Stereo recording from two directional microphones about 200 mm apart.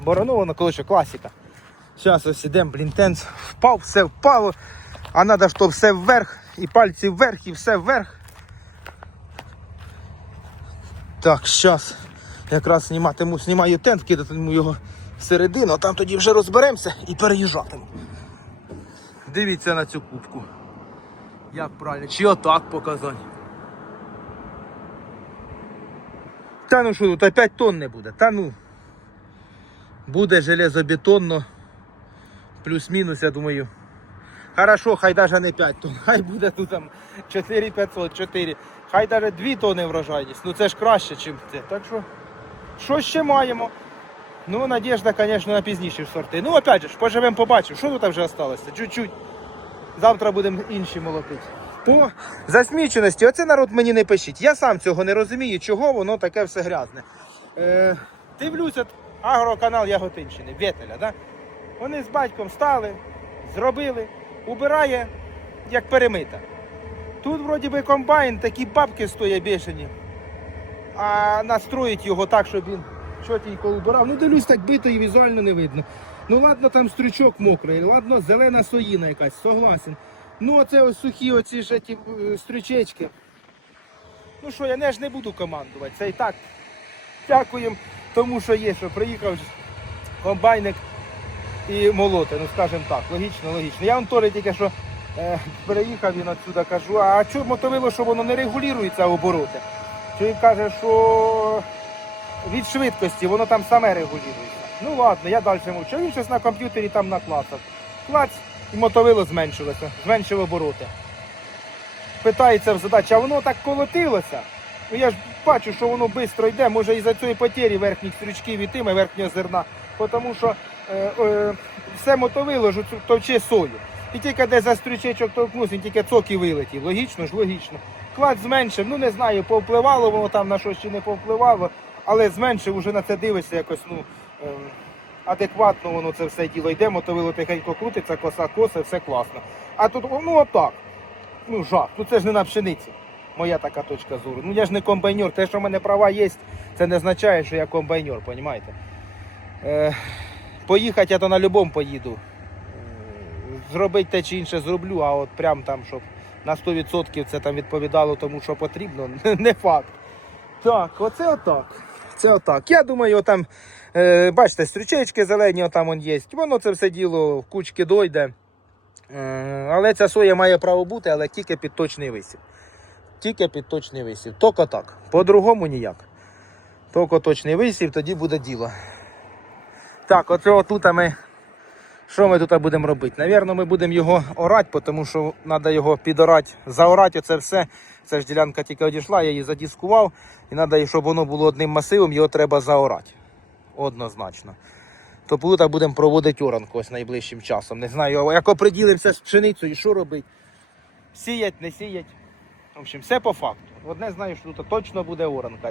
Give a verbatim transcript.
Бороновано, коротше, класика. Зараз ось ідемо, блін, тенс впав, все впало. А треба, щоб все вверх, і пальці вверх, і все вверх. Так, зараз якраз зніматиму, знімаю тент, кидатиму його всередину, а там тоді вже розберемося і переїжджатиму. Дивіться на цю кубку. Як правильно, чи отак показати. Та ну що, тут опять тонн не буде, та ну. Буде железобетонно, плюс-мінус, я думаю. Хорошо, хай даже не п'ять тонн, хай буде тут там чотири п'ятсот, чотири. Хай даже дві тонни врожайність, ну це ж краще, ніж це. Так що, що ще маємо? Ну, надіжда, звісно, на пізніші сорти. Ну, опять же, поживемо, побачимо, що тут вже залишилося, чуть-чуть. Завтра будемо інші молотити. По засміченості, оце народ мені не пишіть. Я сам цього не розумію, чого воно таке все грязне. Е, дивлюся, агроканал Яготинщини, Ветеля, да? Вони з батьком стали, зробили, убирає, як перемита. Тут, вроді би, комбайн, такі бабки стоять бешені. А настроїть його так, щоб він чотенько убирав. Ну, дивлюсь, так бито і візуально не видно. Ну, ладно, там стрючок мокрий, ладно, зелена соїна якась, согласен. Ну, оце ось сухі оці ж ті стрючечки. Ну що, я не ж не буду командувати, це і так. Дякуємо тому, що є, що приїхав комбайник і молоти, ну, скажімо так, логічно, логічно. Я вам теж тільки що е, переїхав, він отсюди кажу, а чому мотовило, що воно не регулюється обороти? Що він каже, що від швидкості воно там саме регулюється. Ну ладно, я далі мовчу. Він щось на комп'ютері там наклацав. Клац, і мотовило зменшилося, зменшив обороти. Питається в задачі, а воно так колотилося? Ну я ж бачу, що воно швидко йде, може із-за цієї потері верхніх стрючків і тими верхнього зерна. Тому що е, е, все мотовило ж товче сою. І тільки де за стрючечок толкнувся, він тільки цок і вилетів. Логічно ж, логічно. Клад зменшив, ну не знаю, повпливало воно там на щось чи не повпливало, але зменшив, уже на це дивишся якось, ну, е, адекватно воно це все діло йде, мотовило тихенько крутиться, коса коса, все класно. А тут, ну отак, ну жах, ну це ж не на пшениці, моя така точка зору. Ну я ж не комбайнер, те, що в мене права є, це не означає, що я комбайнер, розумієте? Е, поїхати я то на любому поїду, зробити те чи інше зроблю, а от прям там, щоб на сто відсотків це там відповідало тому, що потрібно, не факт. Так, оце отак. Це отак. Я думаю, отам, е, бачите, стрючечки зелені отам он є. Воно це все діло в кучки дойде. Е, але ця соя має право бути, але тільки під точний висів. Тільки під точний висів. Тільки так. По-другому ніяк. Тільки точний висів, тоді буде діло. Так, оце отут ми, що ми тут будемо робити? Навірно, ми будемо його орати, тому що треба його підорати, заорати оце все. Це ж ділянка тільки одійшла, я її задіскував. І треба, щоб воно було одним масивом, його треба заорати. Однозначно. То тут будемо проводити оранку ось найближчим часом. Не знаю, як оприділимося з пшеницею, що робити. Сіять, не сіять. В общем, все по факту. Одне знаю, що тут точно буде оранка.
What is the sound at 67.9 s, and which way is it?
Speech, 5° left (ahead or behind).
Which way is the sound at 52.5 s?
5° left (ahead or behind).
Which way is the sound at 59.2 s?
Centre (ahead or behind).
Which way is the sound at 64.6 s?
Centre (ahead or behind).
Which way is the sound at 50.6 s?
10° left (ahead or behind).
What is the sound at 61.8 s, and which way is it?
Speech, 5° left (ahead or behind).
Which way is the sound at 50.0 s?
Centre (ahead or behind).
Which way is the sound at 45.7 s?
5° left (ahead or behind).